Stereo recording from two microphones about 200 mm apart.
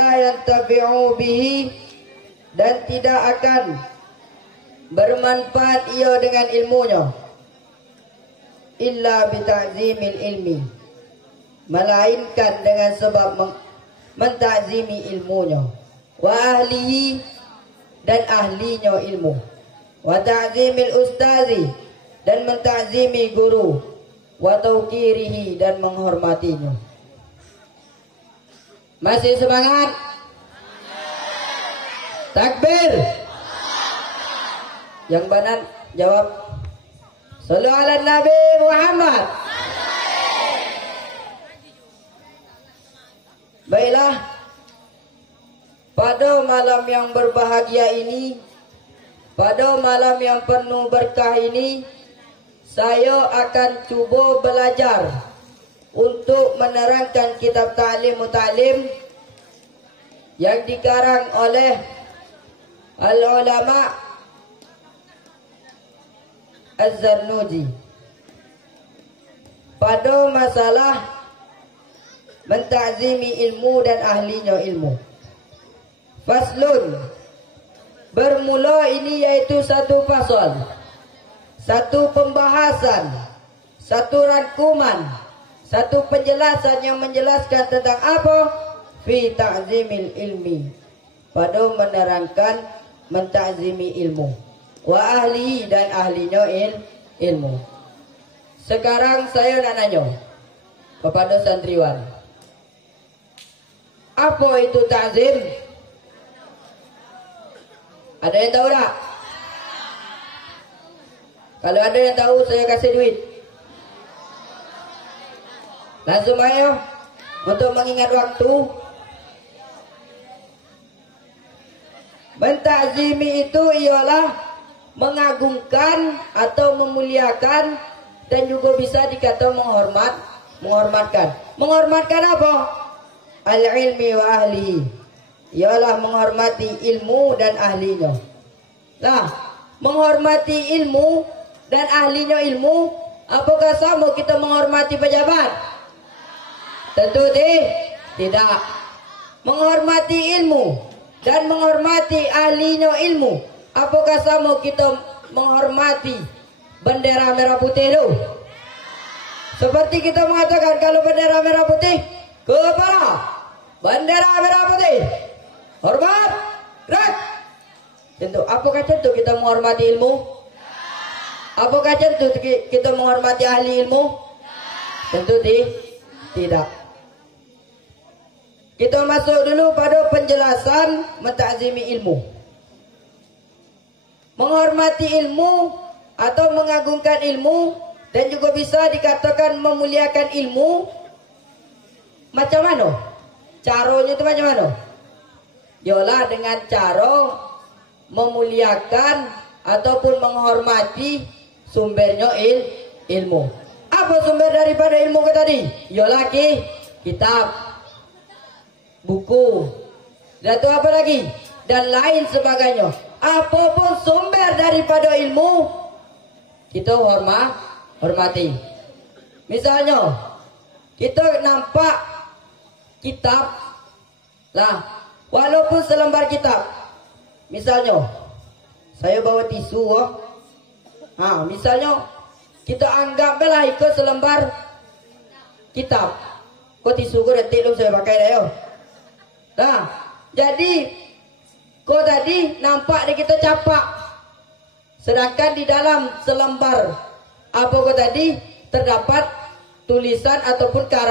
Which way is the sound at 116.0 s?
50° right (ahead or behind).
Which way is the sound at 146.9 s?
50° right (ahead or behind).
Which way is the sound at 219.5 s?
50° right (ahead or behind).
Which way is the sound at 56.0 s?
50° right (ahead or behind).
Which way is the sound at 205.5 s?
50° right (ahead or behind).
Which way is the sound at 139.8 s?
50° right (ahead or behind).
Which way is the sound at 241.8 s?
50° right (ahead or behind).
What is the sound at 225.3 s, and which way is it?
Speech, 50° right (ahead or behind).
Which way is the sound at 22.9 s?
50° right (ahead or behind).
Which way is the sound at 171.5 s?
50° right (ahead or behind).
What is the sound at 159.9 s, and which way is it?
A man's voice, 50° right (ahead or behind).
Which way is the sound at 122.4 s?
50° right (ahead or behind).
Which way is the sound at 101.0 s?
50° right (ahead or behind).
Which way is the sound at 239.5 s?
50° right (ahead or behind).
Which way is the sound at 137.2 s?
50° right (ahead or behind).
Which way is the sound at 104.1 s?
50° right (ahead or behind).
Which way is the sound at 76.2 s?
50° right (ahead or behind).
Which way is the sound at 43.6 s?
50° right (ahead or behind).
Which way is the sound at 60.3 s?
50° right (ahead or behind).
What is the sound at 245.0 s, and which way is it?
Speech, 50° right (ahead or behind).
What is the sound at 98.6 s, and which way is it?
Speech, 50° right (ahead or behind).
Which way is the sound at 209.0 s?
50° right (ahead or behind).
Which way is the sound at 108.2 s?
50° right (ahead or behind).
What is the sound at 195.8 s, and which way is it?
Speech, 50° right (ahead or behind).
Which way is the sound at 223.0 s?
50° right (ahead or behind).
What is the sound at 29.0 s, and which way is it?
A man's voice, 50° right (ahead or behind).